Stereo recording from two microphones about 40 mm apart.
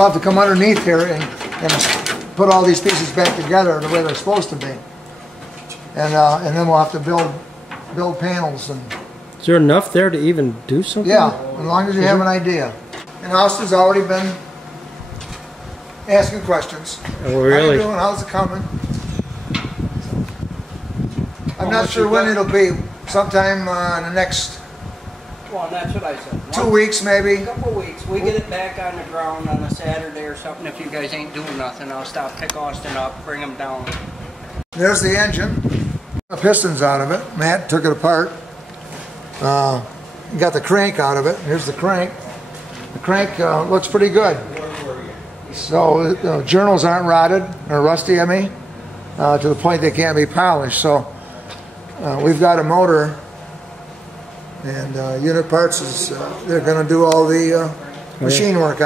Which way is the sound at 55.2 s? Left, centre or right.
Right.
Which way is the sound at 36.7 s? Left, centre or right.
Right.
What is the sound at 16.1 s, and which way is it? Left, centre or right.
Speech, centre.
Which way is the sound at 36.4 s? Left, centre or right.
Right.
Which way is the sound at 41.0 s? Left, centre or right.
Right.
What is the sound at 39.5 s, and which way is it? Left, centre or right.
Mantra, left.